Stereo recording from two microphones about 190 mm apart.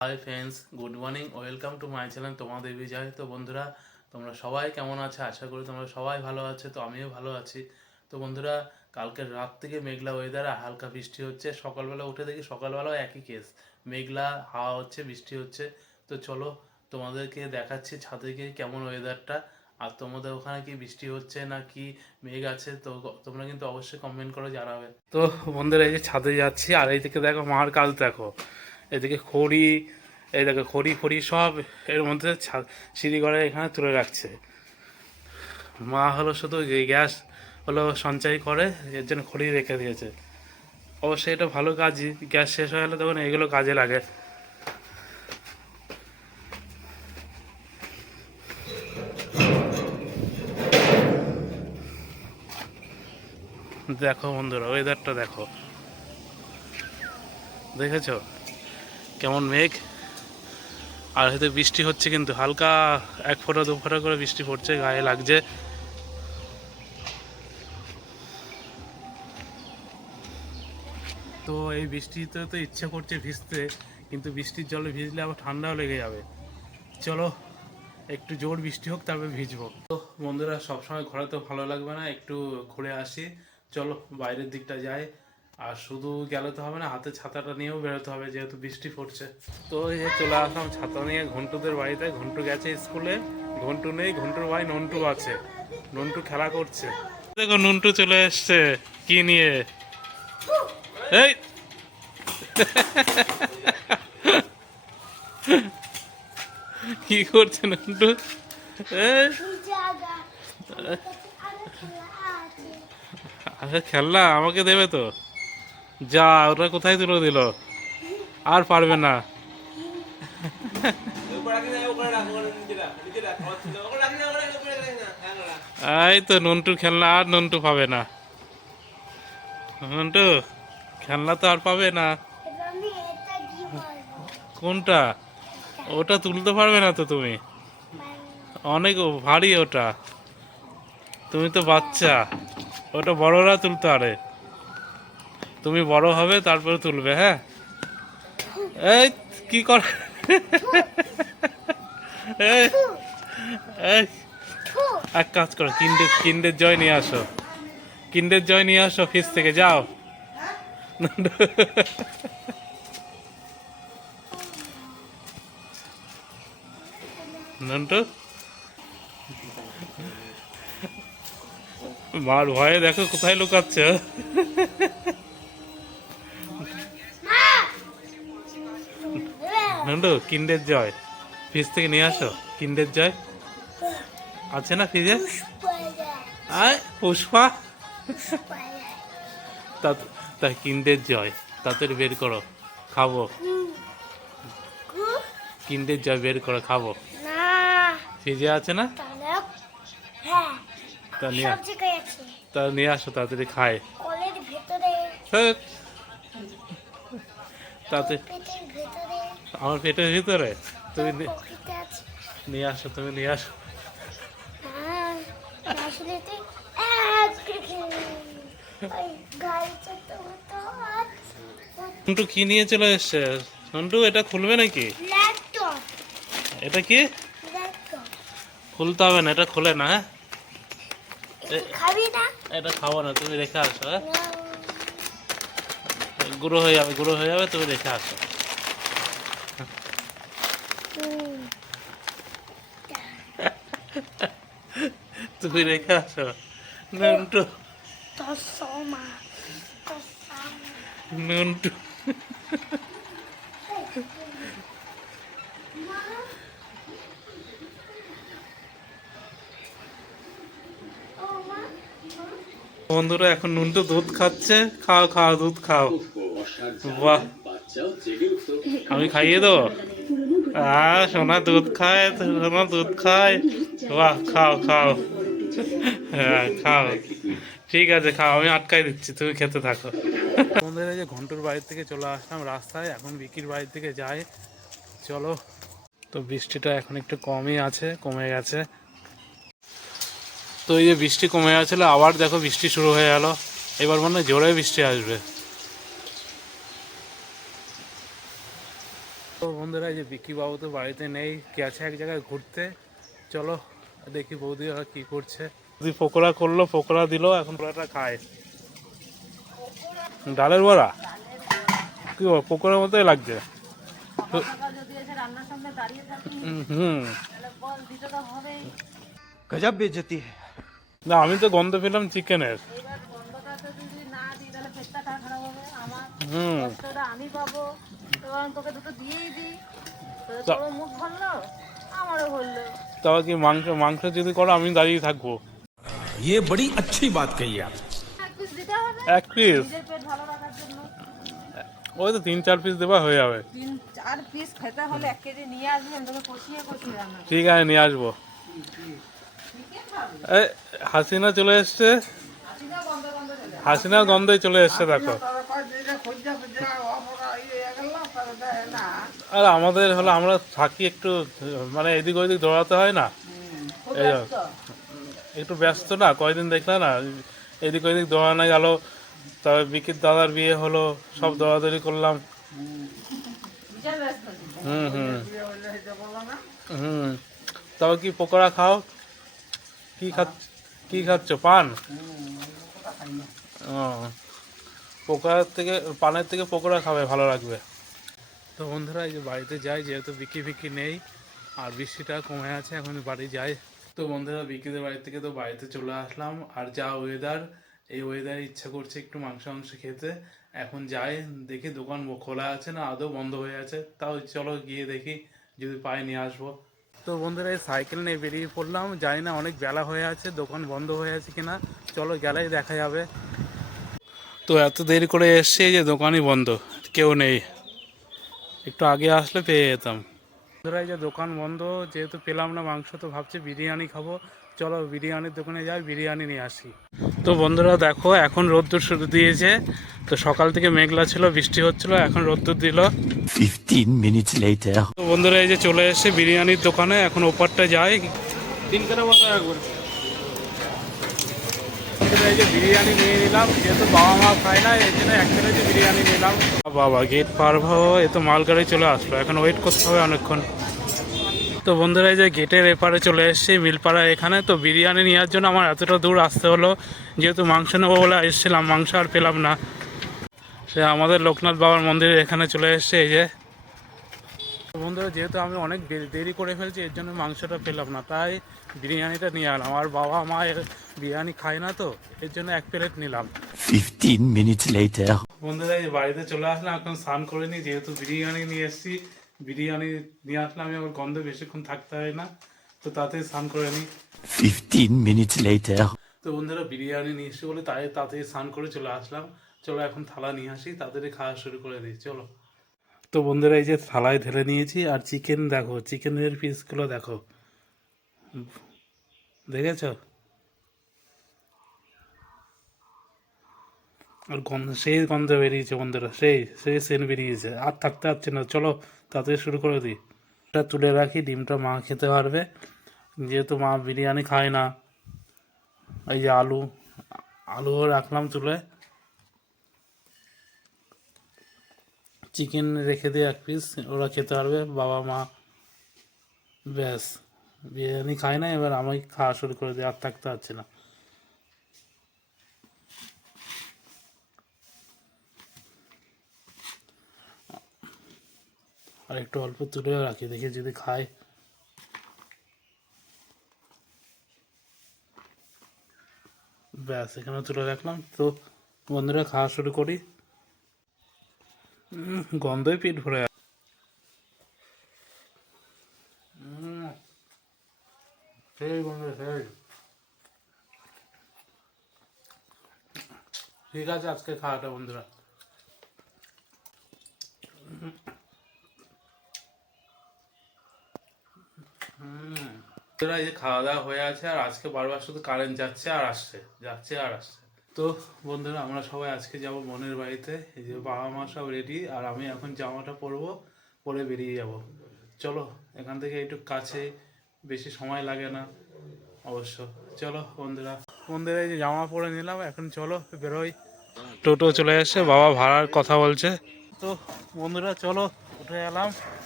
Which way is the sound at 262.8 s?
10° left (ahead or behind).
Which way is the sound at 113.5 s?
5° right (ahead or behind).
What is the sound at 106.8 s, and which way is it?
A man's voice, centre (ahead or behind).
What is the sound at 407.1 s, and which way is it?
Speech, 15° left (ahead or behind).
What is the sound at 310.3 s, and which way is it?
Speech, 10° left (ahead or behind).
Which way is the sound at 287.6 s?
10° left (ahead or behind).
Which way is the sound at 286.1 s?
10° left (ahead or behind).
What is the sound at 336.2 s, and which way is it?
A man's voice, centre (ahead or behind).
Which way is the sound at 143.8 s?
5° right (ahead or behind).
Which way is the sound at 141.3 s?
5° right (ahead or behind).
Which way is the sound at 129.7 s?
5° right (ahead or behind).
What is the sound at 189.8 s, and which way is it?
A man's voice, 10° right (ahead or behind).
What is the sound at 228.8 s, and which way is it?
Speech, 5° right (ahead or behind).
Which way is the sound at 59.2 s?
Centre (ahead or behind).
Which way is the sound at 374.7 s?
5° left (ahead or behind).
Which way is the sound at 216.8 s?
20° right (ahead or behind).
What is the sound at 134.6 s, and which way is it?
Speech, centre (ahead or behind).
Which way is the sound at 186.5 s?
10° right (ahead or behind).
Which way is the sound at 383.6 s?
Centre (ahead or behind).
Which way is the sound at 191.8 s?
10° right (ahead or behind).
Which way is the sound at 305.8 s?
5° left (ahead or behind).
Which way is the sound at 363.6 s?
5° left (ahead or behind).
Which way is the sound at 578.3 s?
5° right (ahead or behind).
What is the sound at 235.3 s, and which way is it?
Music, 5° right (ahead or behind).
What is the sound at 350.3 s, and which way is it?
Speech, 10° left (ahead or behind).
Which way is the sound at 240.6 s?
10° right (ahead or behind).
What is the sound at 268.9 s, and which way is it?
Speech, 5° right (ahead or behind).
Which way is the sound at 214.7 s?
5° right (ahead or behind).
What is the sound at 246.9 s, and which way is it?
A man's voice, 5° right (ahead or behind).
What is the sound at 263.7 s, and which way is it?
Speech, 10° left (ahead or behind).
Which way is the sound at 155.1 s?
5° right (ahead or behind).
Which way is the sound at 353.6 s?
10° left (ahead or behind).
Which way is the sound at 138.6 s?
5° right (ahead or behind).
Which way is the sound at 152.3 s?
Centre (ahead or behind).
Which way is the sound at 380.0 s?
5° left (ahead or behind).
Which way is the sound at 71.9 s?
5° left (ahead or behind).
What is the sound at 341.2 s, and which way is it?
Speech, 10° left (ahead or behind).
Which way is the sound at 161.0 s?
5° right (ahead or behind).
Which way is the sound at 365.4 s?
5° left (ahead or behind).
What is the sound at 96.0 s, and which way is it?
A man's voice, 5° right (ahead or behind).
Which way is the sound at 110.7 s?
5° right (ahead or behind).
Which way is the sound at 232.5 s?
Centre (ahead or behind).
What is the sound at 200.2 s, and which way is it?
Music, 5° right (ahead or behind).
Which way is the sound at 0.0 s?
Centre (ahead or behind).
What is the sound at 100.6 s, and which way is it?
Bird, centre (ahead or behind).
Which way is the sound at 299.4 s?
15° right (ahead or behind).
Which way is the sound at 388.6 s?
5° right (ahead or behind).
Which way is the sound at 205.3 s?
5° right (ahead or behind).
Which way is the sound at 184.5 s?
10° right (ahead or behind).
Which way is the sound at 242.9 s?
10° right (ahead or behind).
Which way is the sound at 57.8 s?
Centre (ahead or behind).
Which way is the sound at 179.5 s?
Centre (ahead or behind).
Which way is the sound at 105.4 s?
5° right (ahead or behind).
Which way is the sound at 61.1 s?
5° left (ahead or behind).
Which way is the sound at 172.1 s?
10° right (ahead or behind).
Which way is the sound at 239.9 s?
10° left (ahead or behind).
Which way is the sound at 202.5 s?
5° right (ahead or behind).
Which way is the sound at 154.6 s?
5° right (ahead or behind).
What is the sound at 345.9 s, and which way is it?
Speech, 10° left (ahead or behind).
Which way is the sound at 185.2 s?
Centre (ahead or behind).